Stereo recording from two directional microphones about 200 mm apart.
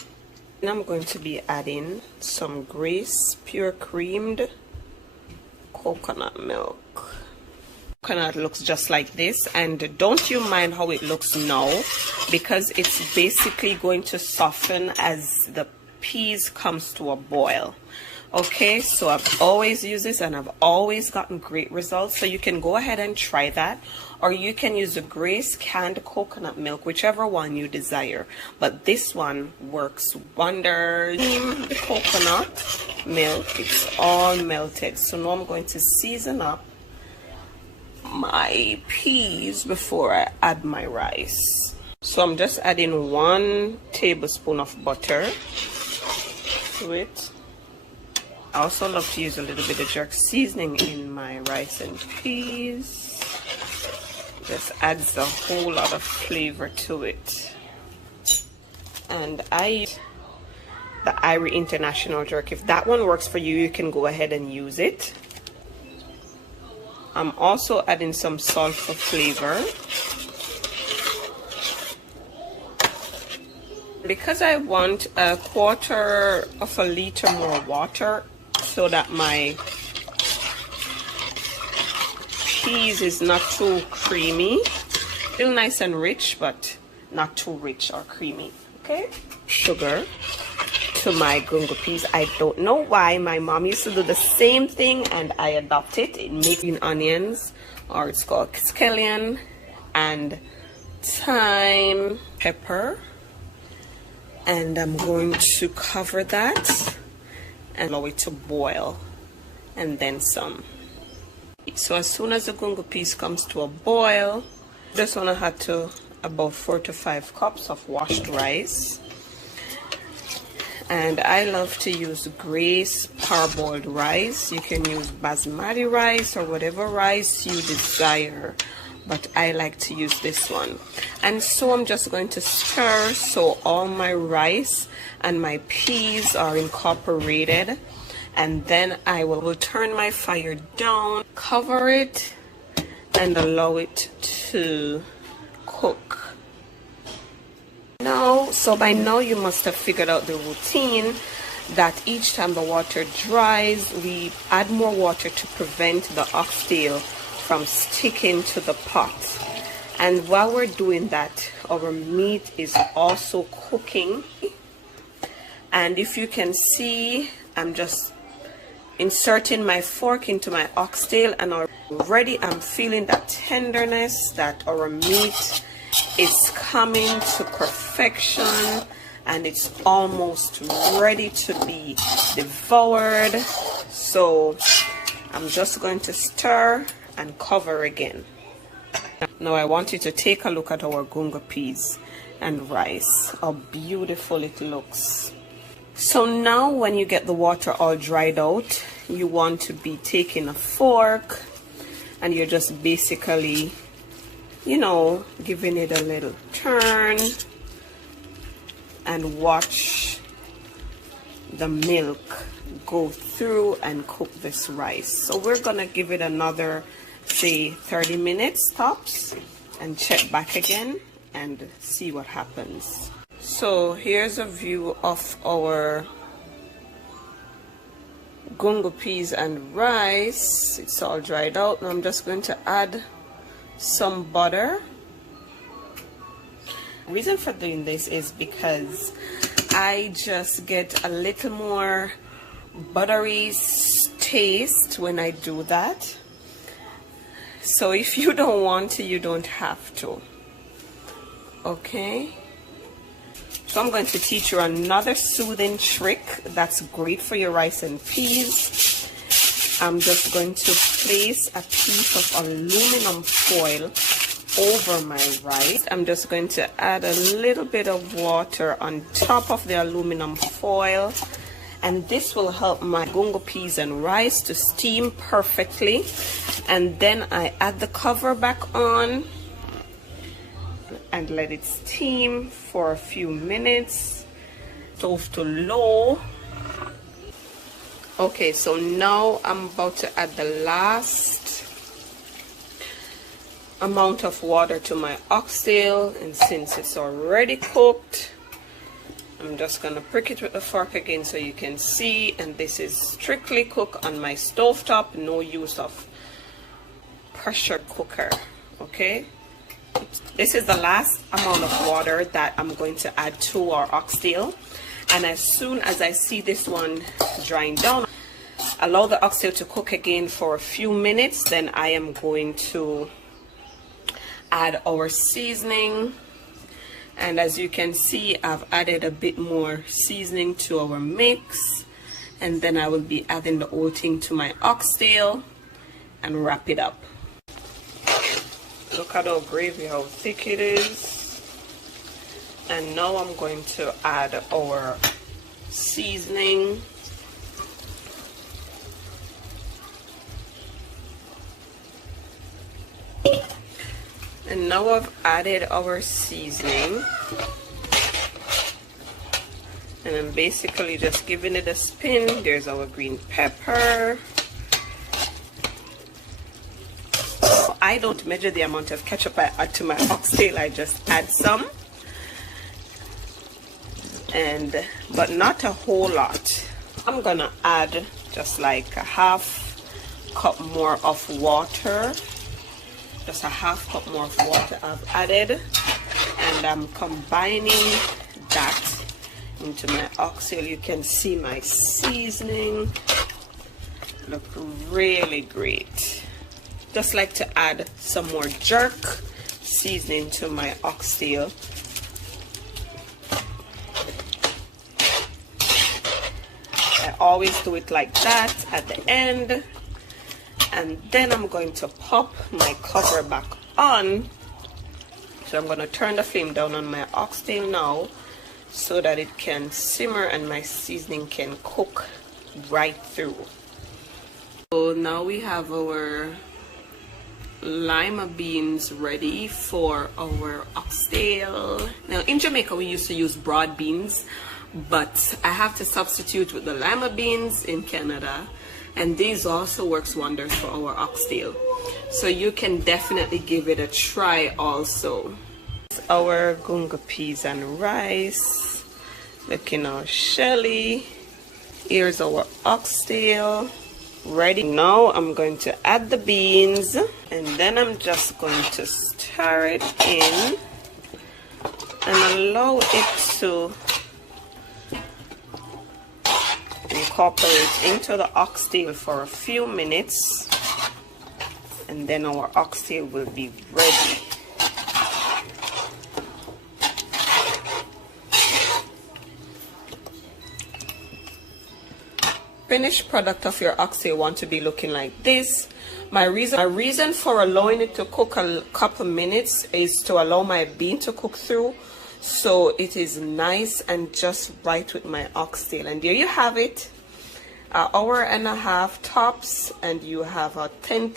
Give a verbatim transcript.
I'm going to be adding some Grace Pure Creamed Coconut Milk. Coconut looks just like this, and don't you mind how it looks now, because it's basically going to soften as the peas comes to a boil. Okay, so I've always used this and I've always gotten great results, so you can go ahead and try that, or you can use the Grace canned coconut milk, whichever one you desire, but this one works wonders. The coconut milk, it's all melted, so now I'm going to season up my peas before I add my rice. So I'm just adding one tablespoon of butter to it. I also love to use a little bit of jerk seasoning in my rice and peas. This adds a whole lot of flavor to it. And I use the Irie International jerk. If that one works for you, you can go ahead and use it. I'm also adding some salt for flavor. Because I want a quarter of a liter more water, so that my peas is not too creamy, still nice and rich, but not too rich or creamy. Okay, sugar to my gungo peas. I don't know why my mom used to do the same thing and I adopt it. It makes green onions, or it's called scallion, and thyme, pepper, and I'm going to cover that and allow it to boil, and then some. So as soon as the gungo peas comes to a boil, this one I had to about four to five cups of washed rice, and I love to use Grace parboiled rice. You can use basmati rice or whatever rice you desire, but I like to use this one. And so I'm just going to stir so all my rice and my peas are incorporated, and then I will, will turn my fire down, cover it, and allow it to cook. Now, so by now you must have figured out the routine that each time the water dries, we add more water to prevent the oxtail from sticking to the pot. And while we're doing that, our meat is also cooking. And if you can see, I'm just inserting my fork into my oxtail, and already I'm feeling that tenderness, that our meat is coming to perfection, and it's almost ready to be devoured. So I'm just going to stir and cover again. Now I want you to take a look at our gungo peas and rice, how beautiful it looks. So now when you get the water all dried out, you want to be taking a fork and you're just basically, you know, giving it a little turn, and watch the milk go through and cook this rice. So we're gonna give it another, say, thirty minutes tops, and check back again and see what happens. So here's a view of our gungo peas and rice. It's all dried out. Now I'm just going to add some butter. The reason for doing this is because I just get a little more buttery taste when I do that. So if you don't want to, you don't have to. Okay, so I'm going to teach you another soothing trick that's great for your rice and peas. I'm just going to place a piece of aluminum foil over my rice. I'm just going to add a little bit of water on top of the aluminum foil, and this will help my gungo peas and rice to steam perfectly. And then I add the cover back on and let it steam for a few minutes. Stove to low. Okay, so now I'm about to add the last amount of water to my oxtail, and since it's already cooked, I'm just gonna prick it with the fork again so you can see. And this is strictly cooked on my stovetop, no use of pressure cooker. Okay, this is the last amount of water that I'm going to add to our oxtail, and as soon as I see this one drying down, allow the oxtail to cook again for a few minutes. Then I am going to add our seasoning, and as you can see, I've added a bit more seasoning to our mix, and then I will be adding the whole thing to my oxtail and wrap it up. Look at our gravy, how thick it is. And now I'm going to add our seasoning. And now I've added our seasoning, and I'm basically just giving it a spin. There's our green pepper. I don't measure the amount of ketchup I add to my oxtail, I just add some, and but not a whole lot. I'm gonna add just like a half cup more of water. Just a half cup more of water I've added, and I'm combining that into my oxtail. You can see my seasoning look really great. Just like to add some more jerk seasoning to my oxtail. I always do it like that at the end. And then I'm going to pop my cover back on. So I'm going to turn the flame down on my oxtail now so that it can simmer and my seasoning can cook right through. So now we have our lima beans ready for our oxtail. Now in Jamaica we used to use broad beans, but I have to substitute with the lima beans in Canada. And these also works wonders for our oxtail, so you can definitely give it a try also. Our gungo peas and rice looking all shelly. Here's our oxtail ready. Now I'm going to add the beans, and then I'm just going to stir it in and allow it to incorporate into the oxtail for a few minutes, and then our oxtail will be ready. Finished product of your oxtail want to be looking like this. My reason, my reason for allowing it to cook a couple minutes is to allow my bean to cook through, so it is nice and just right with my oxtail. And there you have it, an hour and a half tops, and you have a ten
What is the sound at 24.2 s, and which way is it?
Speech, 15° left (ahead or behind).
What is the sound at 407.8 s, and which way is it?
Speech, 5° left (ahead or behind).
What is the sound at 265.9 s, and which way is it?
Speech, 10° left (ahead or behind).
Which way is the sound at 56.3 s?
5° left (ahead or behind).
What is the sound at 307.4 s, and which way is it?
Speech, 10° left (ahead or behind).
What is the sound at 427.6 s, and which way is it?
Speech, 5° left (ahead or behind).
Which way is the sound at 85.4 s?
5° left (ahead or behind).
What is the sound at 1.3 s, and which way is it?
Speech, centre (ahead or behind).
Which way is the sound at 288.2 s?
5° left (ahead or behind).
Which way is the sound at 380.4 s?
5° left (ahead or behind).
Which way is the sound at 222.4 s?
5° left (ahead or behind).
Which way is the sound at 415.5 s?
5° left (ahead or behind).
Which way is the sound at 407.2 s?
10° left (ahead or behind).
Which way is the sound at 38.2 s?
10° left (ahead or behind).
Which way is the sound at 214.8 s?
10° left (ahead or behind).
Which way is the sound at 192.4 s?
5° left (ahead or behind).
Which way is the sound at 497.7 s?
15° left (ahead or behind).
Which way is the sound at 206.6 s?
15° left (ahead or behind).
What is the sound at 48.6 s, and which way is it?
Speech, 10° left (ahead or behind).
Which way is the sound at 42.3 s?
10° left (ahead or behind).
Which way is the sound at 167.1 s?
10° left (ahead or behind).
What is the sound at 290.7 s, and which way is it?
A woman's voice, 5° left (ahead or behind).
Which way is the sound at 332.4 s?
10° left (ahead or behind).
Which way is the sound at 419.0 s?
Centre (ahead or behind).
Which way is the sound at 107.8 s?
10° left (ahead or behind).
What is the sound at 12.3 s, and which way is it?
Dishes, 5° left (ahead or behind).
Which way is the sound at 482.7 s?
15° left (ahead or behind).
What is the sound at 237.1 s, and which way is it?
Speech, 25° left (ahead or behind).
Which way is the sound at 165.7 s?
10° left (ahead or behind).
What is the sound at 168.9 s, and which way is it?
Speech, 10° left (ahead or behind).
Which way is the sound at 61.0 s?
5° left (ahead or behind).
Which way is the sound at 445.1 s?
5° left (ahead or behind).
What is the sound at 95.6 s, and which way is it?
Speech, 30° left (ahead or behind).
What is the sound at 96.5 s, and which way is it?
Speech, 10° left (ahead or behind).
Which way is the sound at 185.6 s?
15° left (ahead or behind).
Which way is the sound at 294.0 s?
5° left (ahead or behind).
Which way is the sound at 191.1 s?
Centre (ahead or behind).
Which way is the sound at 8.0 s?
5° left (ahead or behind).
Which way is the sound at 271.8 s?
20° left (ahead or behind).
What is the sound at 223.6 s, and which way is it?
Speech, 5° left (ahead or behind).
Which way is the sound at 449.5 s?
5° left (ahead or behind).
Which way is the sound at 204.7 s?
10° left (ahead or behind).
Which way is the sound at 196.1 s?
5° left (ahead or behind).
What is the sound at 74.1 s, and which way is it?
A woman's voice, 5° left (ahead or behind).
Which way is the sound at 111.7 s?
10° left (ahead or behind).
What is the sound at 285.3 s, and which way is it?
Speech, 10° left (ahead or behind).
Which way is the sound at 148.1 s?
5° left (ahead or behind).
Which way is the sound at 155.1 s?
10° left (ahead or behind).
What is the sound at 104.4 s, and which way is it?
Speech, 15° left (ahead or behind).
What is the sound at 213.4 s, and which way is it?
A woman's voice, 10° left (ahead or behind).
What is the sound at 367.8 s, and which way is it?
Speech, 5° left (ahead or behind).